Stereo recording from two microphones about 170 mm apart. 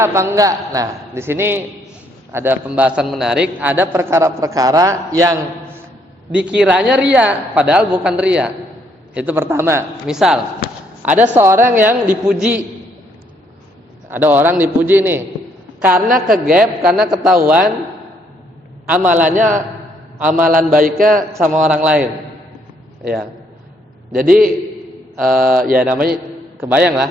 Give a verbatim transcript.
apa enggak? Nah, di sini ada pembahasan menarik. Ada perkara-perkara yang dikiranya ria, padahal bukan ria. Itu pertama. Misal, ada seorang yang dipuji. Ada orang dipuji nih, karena kegap, karena ketahuan amalannya, amalan baiknya sama orang lain. Ya, jadi uh, ya namanya kebayang lah.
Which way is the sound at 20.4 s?
55° right (ahead or behind).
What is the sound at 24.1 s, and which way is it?
Speech, 55° right (ahead or behind).